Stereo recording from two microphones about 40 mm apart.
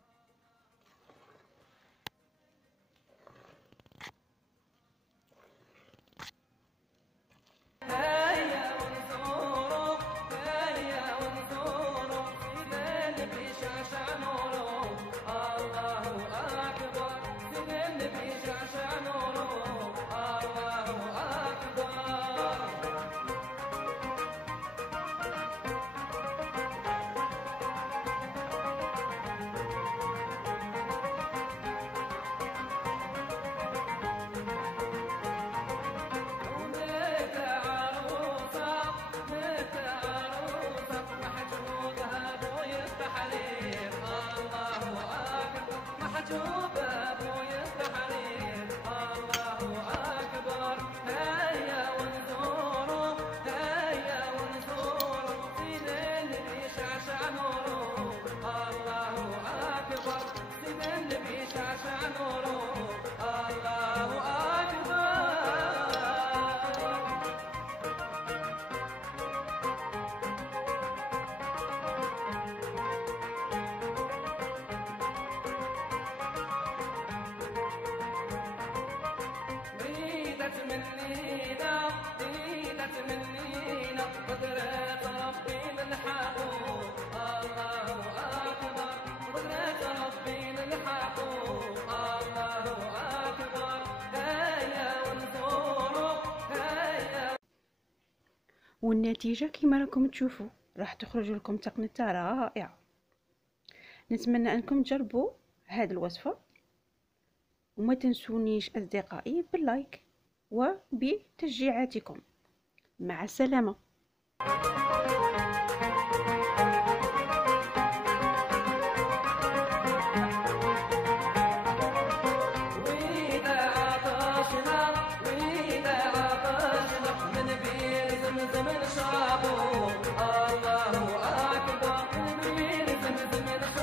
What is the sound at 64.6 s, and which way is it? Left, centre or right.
Music, right.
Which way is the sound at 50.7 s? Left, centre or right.
Right.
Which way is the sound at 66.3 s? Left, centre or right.
Right.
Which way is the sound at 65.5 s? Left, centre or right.
Right.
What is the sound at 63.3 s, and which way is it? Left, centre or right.
Music, right.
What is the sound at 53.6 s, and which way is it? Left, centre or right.
Music, right.